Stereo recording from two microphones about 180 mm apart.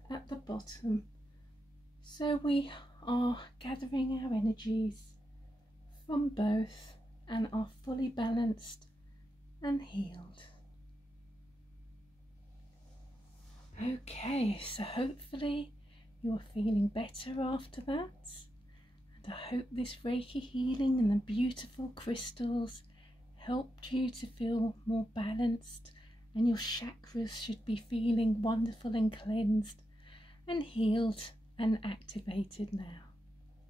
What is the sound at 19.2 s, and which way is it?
Speech, 30° left (ahead or behind).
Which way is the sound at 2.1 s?
30° left (ahead or behind).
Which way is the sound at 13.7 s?
35° left (ahead or behind).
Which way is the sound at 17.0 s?
30° left (ahead or behind).